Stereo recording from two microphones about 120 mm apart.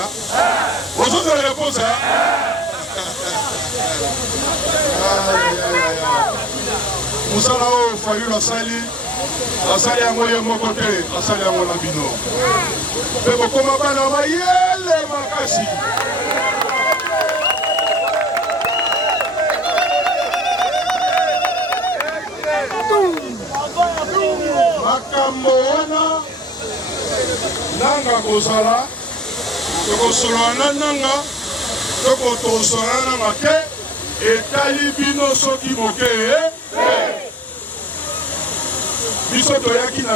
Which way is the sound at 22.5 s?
5° left (ahead or behind).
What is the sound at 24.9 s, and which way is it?
Music, 35° left (ahead or behind).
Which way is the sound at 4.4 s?
10° left (ahead or behind).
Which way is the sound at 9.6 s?
10° left (ahead or behind).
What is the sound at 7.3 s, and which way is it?
Speech, 10° left (ahead or behind).